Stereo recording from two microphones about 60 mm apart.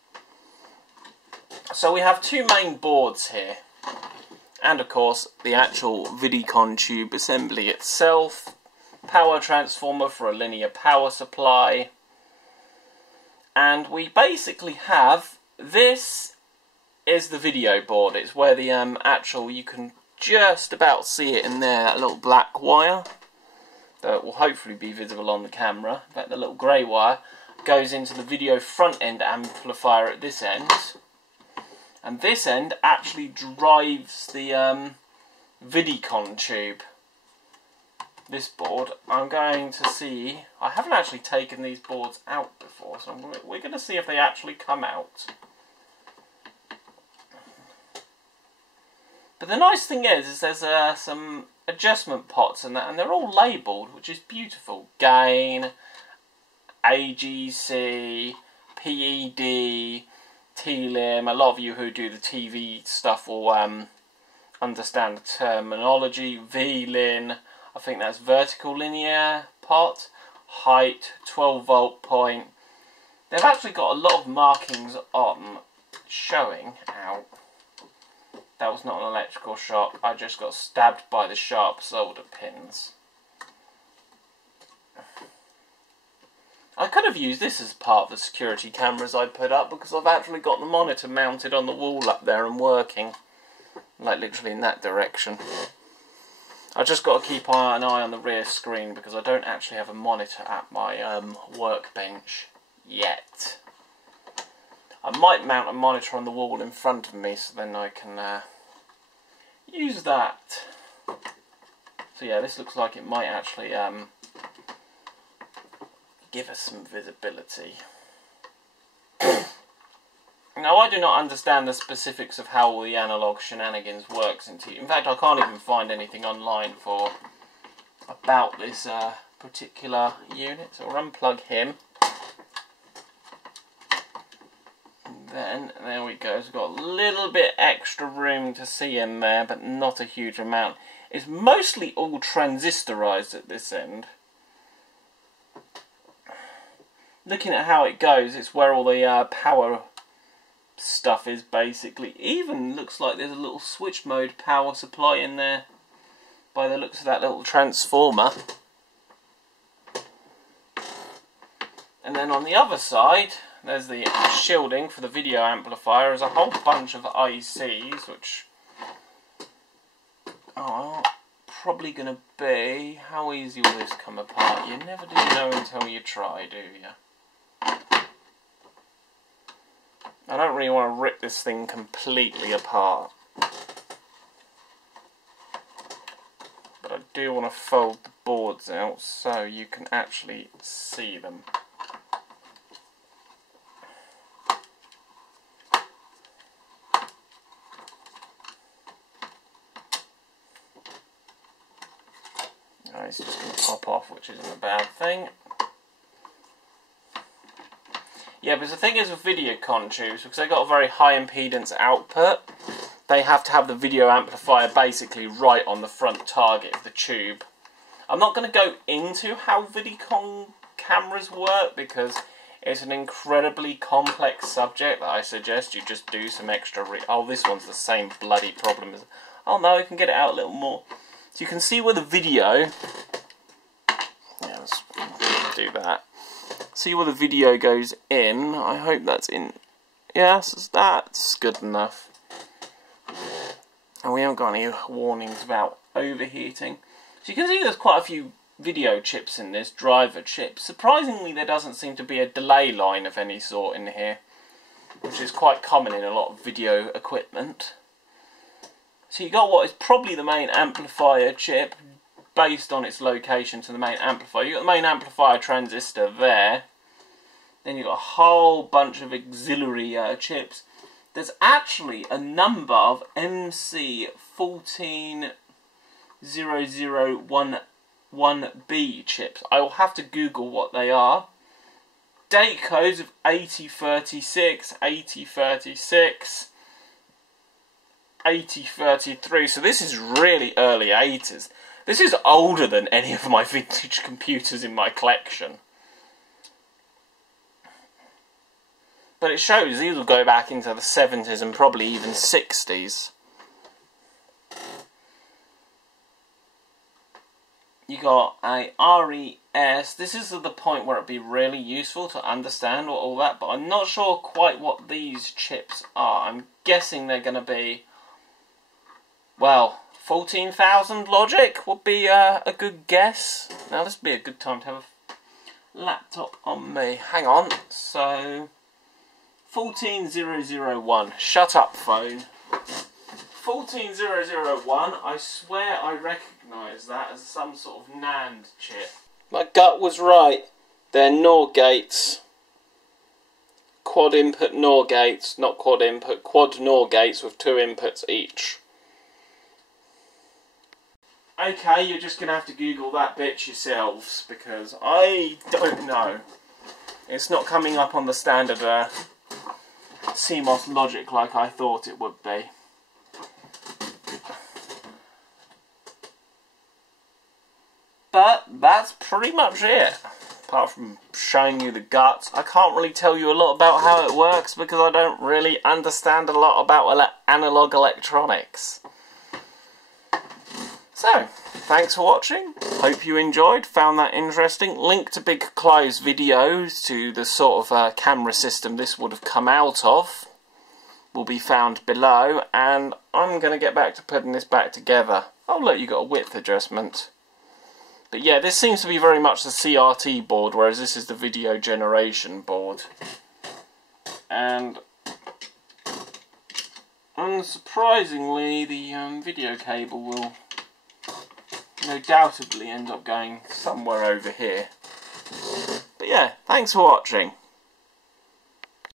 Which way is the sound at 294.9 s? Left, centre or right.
Right.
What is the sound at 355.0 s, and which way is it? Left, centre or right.
Speech, right.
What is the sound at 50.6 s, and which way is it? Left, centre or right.
Speech, right.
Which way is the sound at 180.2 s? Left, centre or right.
Right.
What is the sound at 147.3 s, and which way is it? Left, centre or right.
Speech, right.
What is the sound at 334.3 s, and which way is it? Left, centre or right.
Speech, centre.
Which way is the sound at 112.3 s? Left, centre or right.
Right.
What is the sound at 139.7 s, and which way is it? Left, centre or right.
Speech, right.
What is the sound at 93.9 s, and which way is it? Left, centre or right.
Speech, right.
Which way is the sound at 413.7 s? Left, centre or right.
Right.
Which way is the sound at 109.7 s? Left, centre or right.
Right.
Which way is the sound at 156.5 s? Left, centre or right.
Right.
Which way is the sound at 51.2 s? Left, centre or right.
Right.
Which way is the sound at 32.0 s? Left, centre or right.
Right.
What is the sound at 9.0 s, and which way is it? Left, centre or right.
Speech, right.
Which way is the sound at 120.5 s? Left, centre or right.
Right.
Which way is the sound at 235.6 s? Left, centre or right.
Right.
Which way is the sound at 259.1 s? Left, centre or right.
Right.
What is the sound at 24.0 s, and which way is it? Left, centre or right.
Speech, right.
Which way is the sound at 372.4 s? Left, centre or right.
Right.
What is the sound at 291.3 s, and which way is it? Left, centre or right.
Speech, right.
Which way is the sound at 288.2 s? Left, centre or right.
Right.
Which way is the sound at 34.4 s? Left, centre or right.
Right.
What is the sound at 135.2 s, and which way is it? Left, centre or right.
Speech, right.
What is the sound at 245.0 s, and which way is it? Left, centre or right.
Speech, right.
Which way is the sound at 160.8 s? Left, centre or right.
Centre.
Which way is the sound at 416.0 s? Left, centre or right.
Right.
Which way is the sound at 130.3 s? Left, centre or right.
Right.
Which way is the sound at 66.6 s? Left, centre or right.
Right.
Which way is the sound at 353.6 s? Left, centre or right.
Right.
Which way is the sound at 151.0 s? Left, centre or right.
Right.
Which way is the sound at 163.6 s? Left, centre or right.
Right.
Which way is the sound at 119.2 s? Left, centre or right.
Right.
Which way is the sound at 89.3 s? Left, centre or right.
Right.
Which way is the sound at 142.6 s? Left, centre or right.
Right.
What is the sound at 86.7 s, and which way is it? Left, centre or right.
Speech, right.